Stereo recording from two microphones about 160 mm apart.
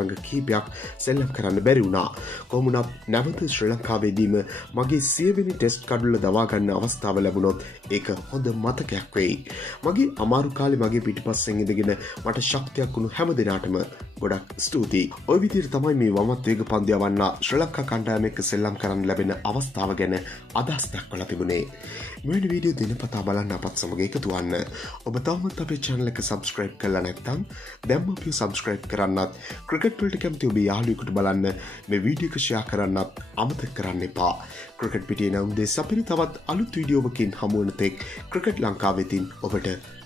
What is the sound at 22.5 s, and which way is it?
Speech, 15° left (ahead or behind).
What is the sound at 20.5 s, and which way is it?
Speech, 10° left (ahead or behind).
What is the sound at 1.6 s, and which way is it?
Speech, 15° left (ahead or behind).